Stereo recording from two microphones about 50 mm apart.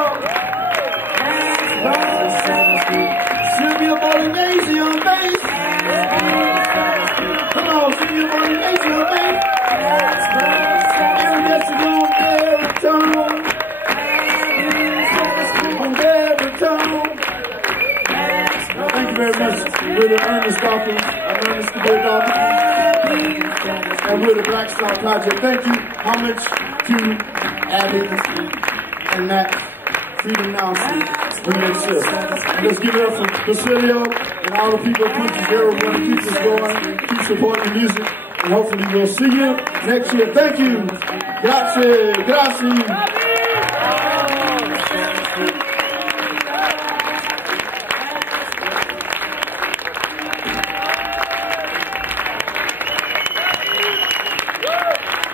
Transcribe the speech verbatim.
Send me a Bolognese on bass. Come on, send me a Bolognese on bass. And that's on baritone. On baritone. Thank you very much. We're the Ernest Dolphins. I'm Ernest the Big Dolphins. And we're the Black Star Project. Thank you. Homage to Abby and Max. Freedom Now, Renee Shipp. Let's give it up for Basilio and all the people at Quincy Zero. We're going to keep this going, keep supporting the music, and hopefully we'll see you next year. Thank you. Grazie. Grazie.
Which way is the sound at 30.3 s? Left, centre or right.
Right.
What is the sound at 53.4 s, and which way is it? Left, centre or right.
Applause, right.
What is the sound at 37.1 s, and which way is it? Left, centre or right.
A man's voice, right.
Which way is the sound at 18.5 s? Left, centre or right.
Right.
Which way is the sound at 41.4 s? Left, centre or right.
Right.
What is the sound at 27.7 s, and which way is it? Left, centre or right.
A man's voice, right.